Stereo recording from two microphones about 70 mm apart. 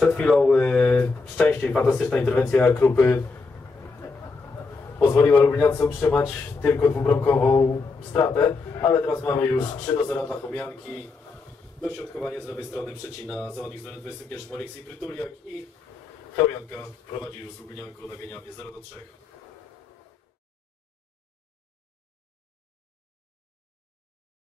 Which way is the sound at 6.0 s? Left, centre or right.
Left.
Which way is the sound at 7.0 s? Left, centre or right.
Left.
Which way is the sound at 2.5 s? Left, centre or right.
Left.